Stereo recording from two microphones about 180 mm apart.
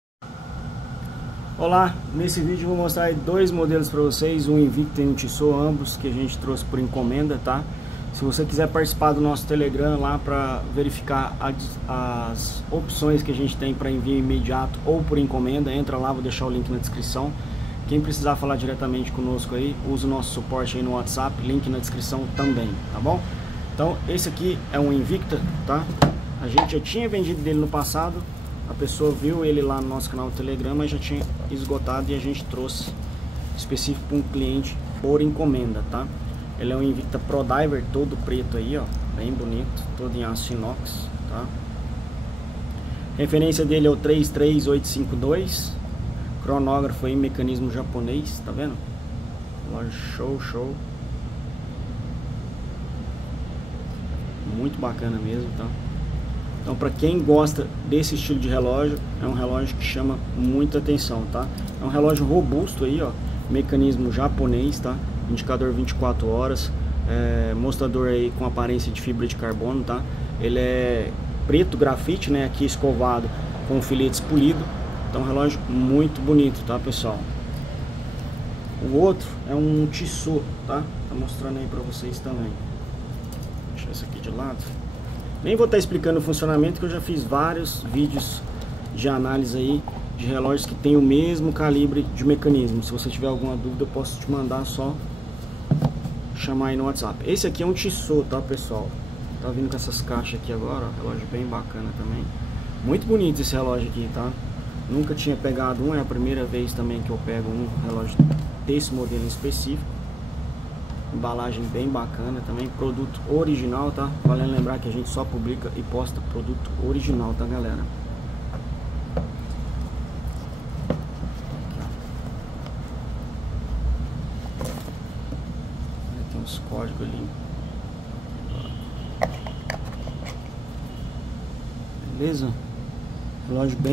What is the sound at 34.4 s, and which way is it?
Speech, 15° right (ahead or behind).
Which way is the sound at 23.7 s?
5° left (ahead or behind).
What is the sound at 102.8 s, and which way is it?
Speech, 5° right (ahead or behind).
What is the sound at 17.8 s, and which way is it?
Speech, 5° left (ahead or behind).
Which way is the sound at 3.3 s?
5° left (ahead or behind).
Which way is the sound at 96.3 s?
5° right (ahead or behind).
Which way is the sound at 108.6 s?
10° right (ahead or behind).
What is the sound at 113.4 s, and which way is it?
Speech, 10° right (ahead or behind).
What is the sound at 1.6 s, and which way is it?
Speech, 5° left (ahead or behind).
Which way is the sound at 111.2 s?
5° left (ahead or behind).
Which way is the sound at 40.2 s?
10° right (ahead or behind).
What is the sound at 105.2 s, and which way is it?
Speech, 15° right (ahead or behind).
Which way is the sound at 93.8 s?
10° left (ahead or behind).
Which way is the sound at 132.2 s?
15° right (ahead or behind).